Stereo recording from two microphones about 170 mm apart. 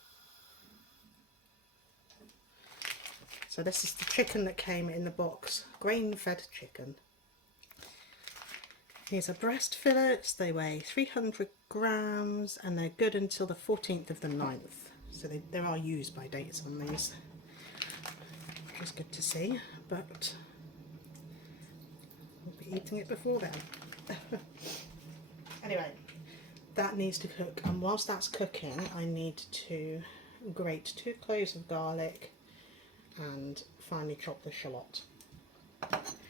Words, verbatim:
So this is the chicken that came in the box, grain-fed chicken. These are breast fillets, they weigh three hundred grams and they're good until the fourteenth of the ninth. So they, there are use by dates on these, which is good to see, but we'll be eating it before then. Anyway, that needs to cook, and whilst that's cooking I need to grate two cloves of garlic and finely chop the shallot.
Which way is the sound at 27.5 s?
30° left (ahead or behind).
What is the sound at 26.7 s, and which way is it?
Speech, 60° left (ahead or behind).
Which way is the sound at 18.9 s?
80° left.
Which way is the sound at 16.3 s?
75° left (ahead or behind).